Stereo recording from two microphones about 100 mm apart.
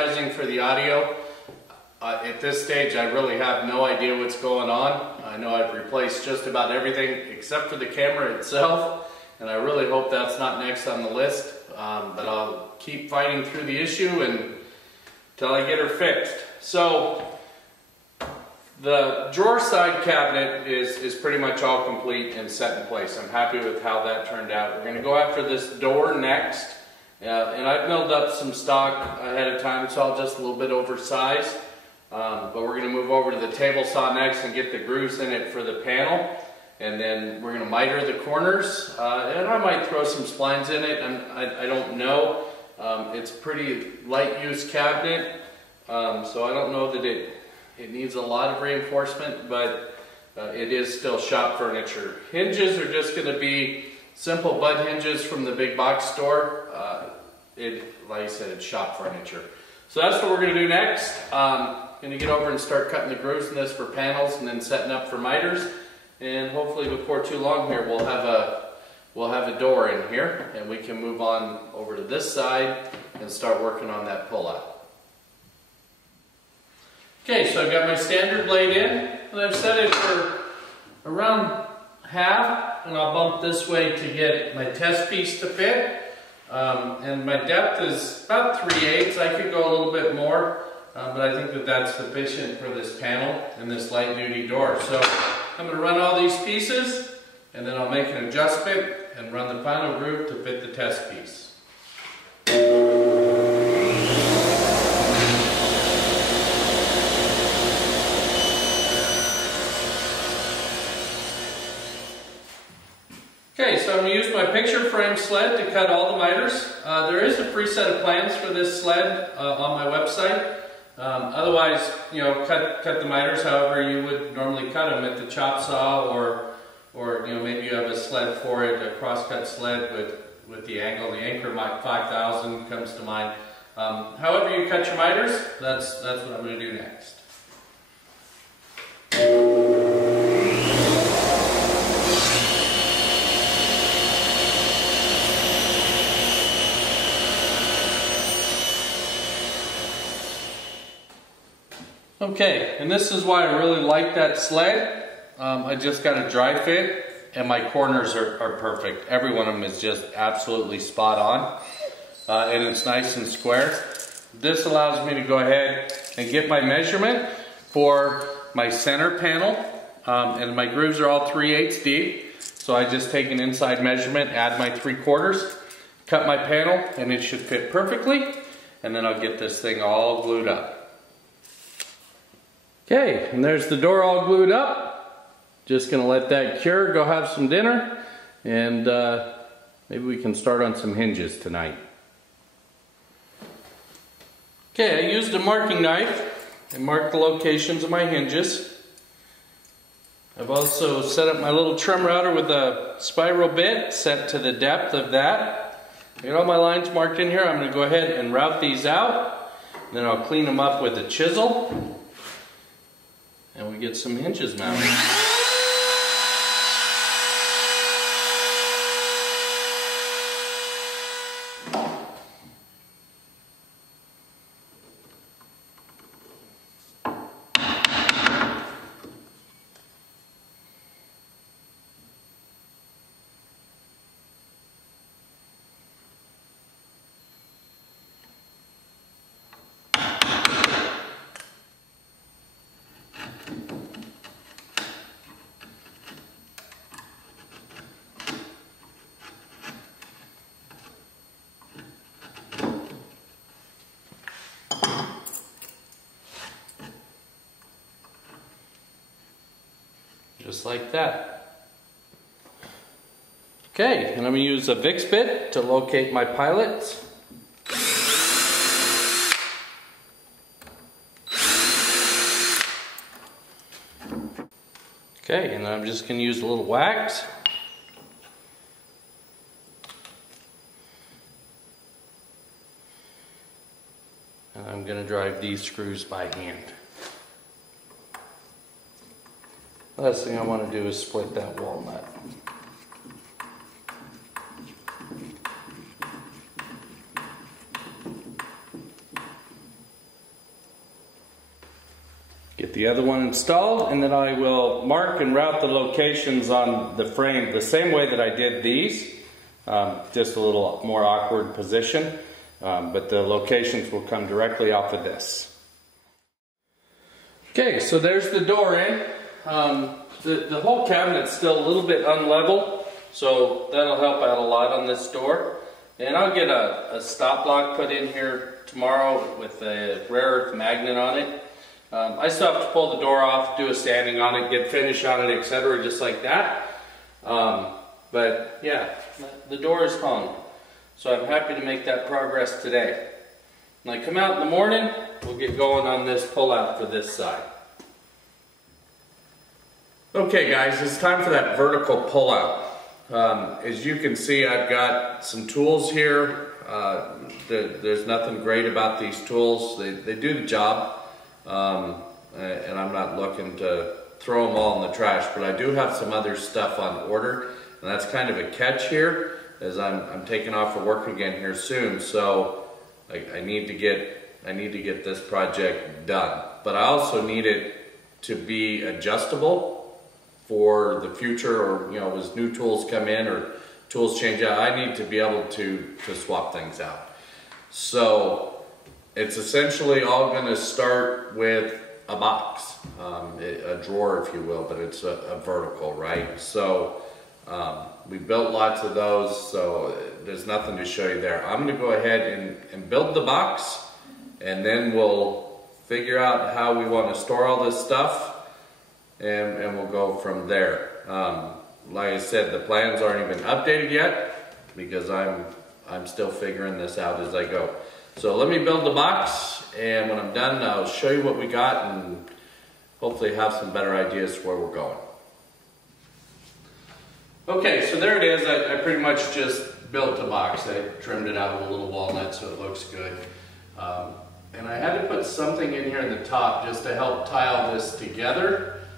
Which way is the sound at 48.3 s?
Centre (ahead or behind).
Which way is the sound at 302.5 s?
25° right (ahead or behind).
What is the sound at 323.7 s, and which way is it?
Speech, centre (ahead or behind).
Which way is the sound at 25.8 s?
5° left (ahead or behind).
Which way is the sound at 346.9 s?
15° right (ahead or behind).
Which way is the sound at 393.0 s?
Centre (ahead or behind).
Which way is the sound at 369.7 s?
Centre (ahead or behind).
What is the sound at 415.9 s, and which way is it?
A man's voice, centre (ahead or behind).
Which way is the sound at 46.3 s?
5° left (ahead or behind).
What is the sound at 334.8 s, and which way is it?
Speech, 15° right (ahead or behind).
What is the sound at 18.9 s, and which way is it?
A man's voice, centre (ahead or behind).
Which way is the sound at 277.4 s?
20° left (ahead or behind).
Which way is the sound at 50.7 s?
5° right (ahead or behind).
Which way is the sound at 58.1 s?
5° right (ahead or behind).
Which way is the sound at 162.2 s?
10° right (ahead or behind).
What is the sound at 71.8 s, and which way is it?
Speech, centre (ahead or behind).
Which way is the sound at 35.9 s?
5° left (ahead or behind).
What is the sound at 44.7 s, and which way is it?
A man's voice, centre (ahead or behind).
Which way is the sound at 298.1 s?
Centre (ahead or behind).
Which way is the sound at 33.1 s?
Centre (ahead or behind).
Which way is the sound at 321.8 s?
20° right (ahead or behind).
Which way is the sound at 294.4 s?
5° right (ahead or behind).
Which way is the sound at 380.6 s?
Centre (ahead or behind).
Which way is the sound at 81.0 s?
Centre (ahead or behind).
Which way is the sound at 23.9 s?
5° left (ahead or behind).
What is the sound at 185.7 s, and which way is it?
A man's voice, 15° right (ahead or behind).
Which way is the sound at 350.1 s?
Centre (ahead or behind).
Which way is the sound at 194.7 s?
Centre (ahead or behind).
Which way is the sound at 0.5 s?
5° right (ahead or behind).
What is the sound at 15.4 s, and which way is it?
A man's voice, 5° left (ahead or behind).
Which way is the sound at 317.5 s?
45° right (ahead or behind).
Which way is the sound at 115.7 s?
Centre (ahead or behind).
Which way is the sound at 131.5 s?
Centre (ahead or behind).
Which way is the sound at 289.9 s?
10° right (ahead or behind).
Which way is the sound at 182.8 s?
15° right (ahead or behind).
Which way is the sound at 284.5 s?
10° right (ahead or behind).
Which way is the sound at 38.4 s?
Centre (ahead or behind).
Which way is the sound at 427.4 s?
5° left (ahead or behind).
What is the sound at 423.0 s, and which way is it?
A man's voice, centre (ahead or behind).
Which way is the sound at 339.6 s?
Centre (ahead or behind).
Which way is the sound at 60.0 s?
5° left (ahead or behind).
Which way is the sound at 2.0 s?
Centre (ahead or behind).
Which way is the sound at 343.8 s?
Centre (ahead or behind).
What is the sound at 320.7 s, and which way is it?
A man's voice, 30° right (ahead or behind).